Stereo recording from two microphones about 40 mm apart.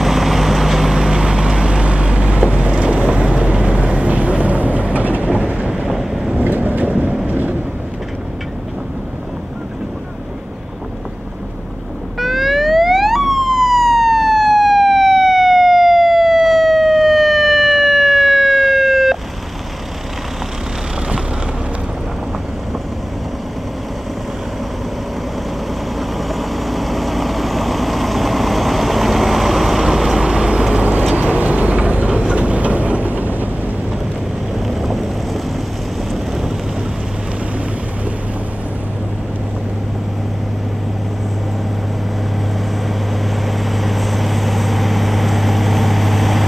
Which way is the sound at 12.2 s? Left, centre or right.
Centre.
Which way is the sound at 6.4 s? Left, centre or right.
Right.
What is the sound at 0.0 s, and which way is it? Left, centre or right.
Vehicle, centre.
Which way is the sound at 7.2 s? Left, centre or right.
Right.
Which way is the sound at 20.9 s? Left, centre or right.
Right.